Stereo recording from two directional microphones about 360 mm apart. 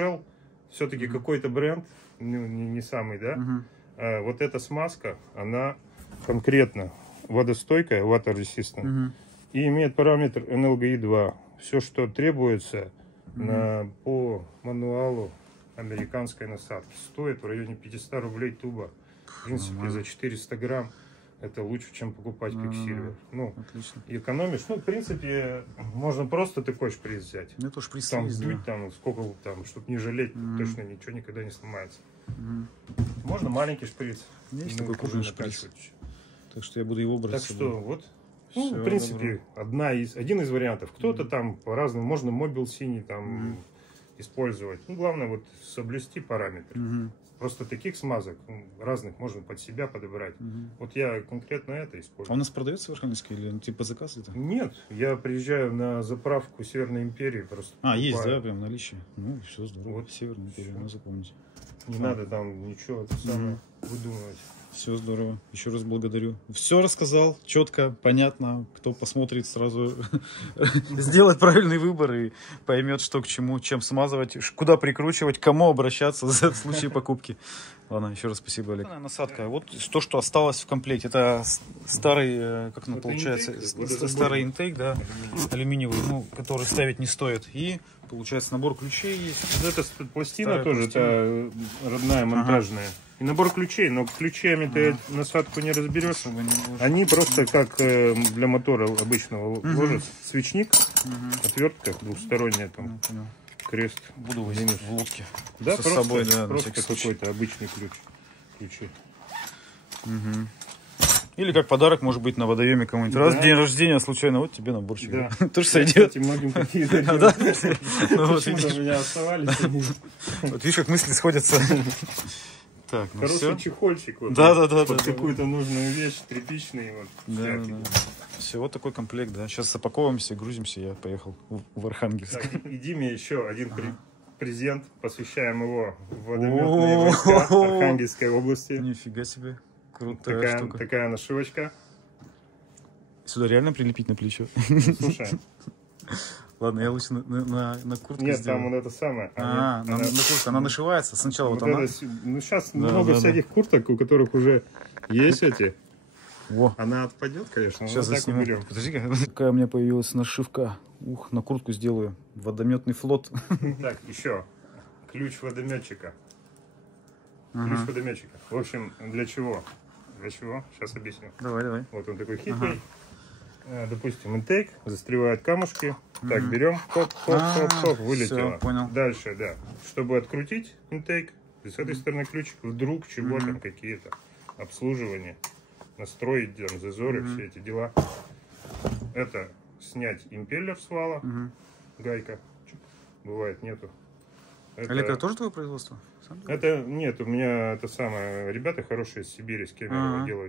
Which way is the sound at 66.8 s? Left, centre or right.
Left.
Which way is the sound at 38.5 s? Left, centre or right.
Centre.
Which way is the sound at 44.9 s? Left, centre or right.
Centre.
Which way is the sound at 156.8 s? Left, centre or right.
Centre.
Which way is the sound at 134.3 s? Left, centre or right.
Centre.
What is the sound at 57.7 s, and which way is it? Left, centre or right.
Speech, centre.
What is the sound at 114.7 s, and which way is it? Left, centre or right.
Speech, centre.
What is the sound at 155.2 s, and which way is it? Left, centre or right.
Speech, centre.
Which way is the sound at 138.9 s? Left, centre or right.
Centre.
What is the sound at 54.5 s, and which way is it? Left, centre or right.
Speech, centre.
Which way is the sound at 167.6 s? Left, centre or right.
Centre.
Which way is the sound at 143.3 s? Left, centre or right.
Right.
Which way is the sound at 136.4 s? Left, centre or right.
Centre.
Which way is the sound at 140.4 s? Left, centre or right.
Centre.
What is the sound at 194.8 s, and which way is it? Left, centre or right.
Speech, centre.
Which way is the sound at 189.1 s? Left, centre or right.
Centre.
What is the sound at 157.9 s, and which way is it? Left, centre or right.
Speech, centre.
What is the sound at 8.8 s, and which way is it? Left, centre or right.
Speech, centre.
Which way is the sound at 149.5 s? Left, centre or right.
Centre.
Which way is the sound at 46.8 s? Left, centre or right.
Centre.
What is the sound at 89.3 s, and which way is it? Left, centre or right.
A man's voice, centre.